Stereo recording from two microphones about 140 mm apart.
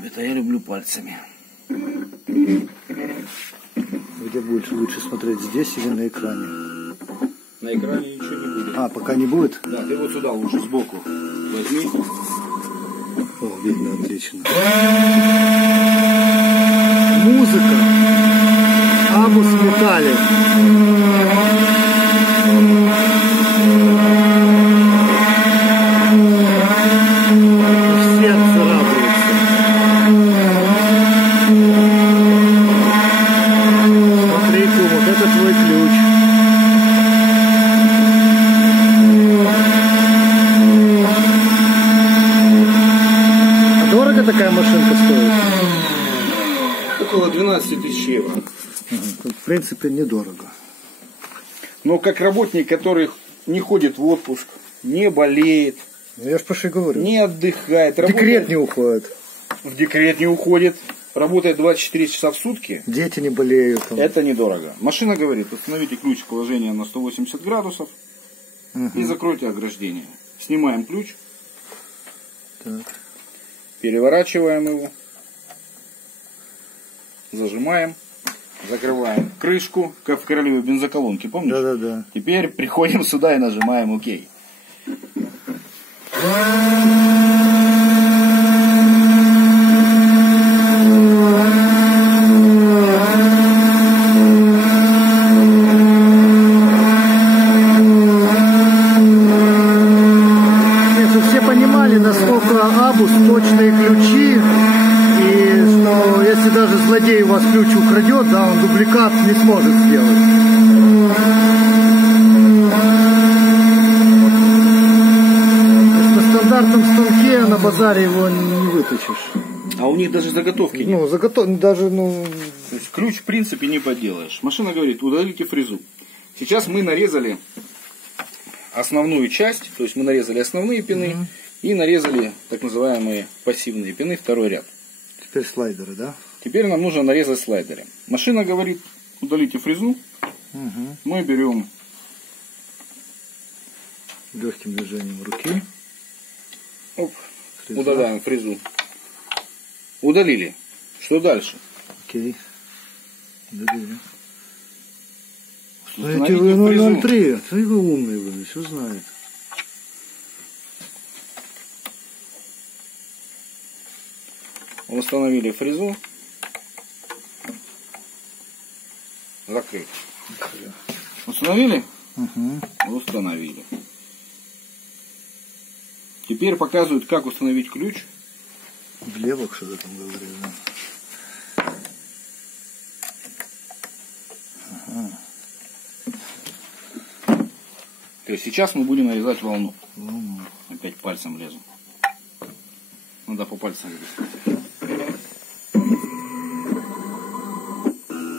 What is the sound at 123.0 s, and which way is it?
Speech, 90° right.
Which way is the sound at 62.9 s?
20° right (ahead or behind).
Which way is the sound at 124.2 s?
65° right (ahead or behind).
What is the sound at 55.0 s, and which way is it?
Speech, 90° right.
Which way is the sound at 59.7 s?
90° right.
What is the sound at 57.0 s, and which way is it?
Speech, 90° right.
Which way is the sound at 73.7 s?
90° right.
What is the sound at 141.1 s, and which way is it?
Speech, 70° right (ahead or behind).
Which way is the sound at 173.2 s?
45° right (ahead or behind).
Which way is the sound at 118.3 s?
25° left (ahead or behind).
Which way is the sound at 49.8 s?
10° right (ahead or behind).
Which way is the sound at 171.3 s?
50° right (ahead or behind).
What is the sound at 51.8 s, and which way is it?
Speech, 90° right.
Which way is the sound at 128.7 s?
90° right.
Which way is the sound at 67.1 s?
70° right (ahead or behind).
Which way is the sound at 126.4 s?
80° right.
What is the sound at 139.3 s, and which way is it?
Speech, 60° right (ahead or behind).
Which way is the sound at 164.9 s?
75° right (ahead or behind).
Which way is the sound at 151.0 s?
90° right.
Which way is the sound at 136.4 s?
80° right.